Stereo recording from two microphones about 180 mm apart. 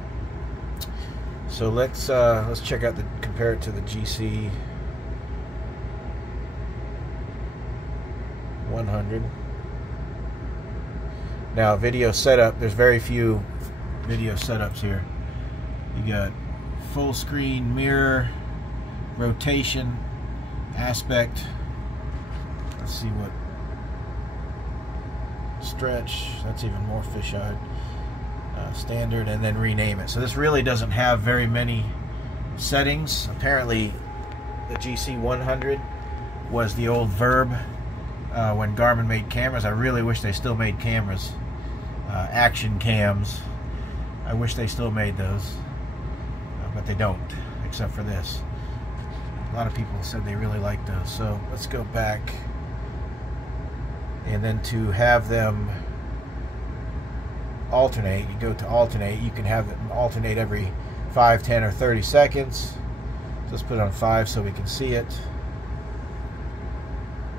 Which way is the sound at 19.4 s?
30° left (ahead or behind).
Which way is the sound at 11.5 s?
5° right (ahead or behind).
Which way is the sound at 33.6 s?
15° left (ahead or behind).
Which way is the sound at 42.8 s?
10° left (ahead or behind).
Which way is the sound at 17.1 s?
35° left (ahead or behind).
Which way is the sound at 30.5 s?
10° left (ahead or behind).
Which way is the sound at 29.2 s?
25° right (ahead or behind).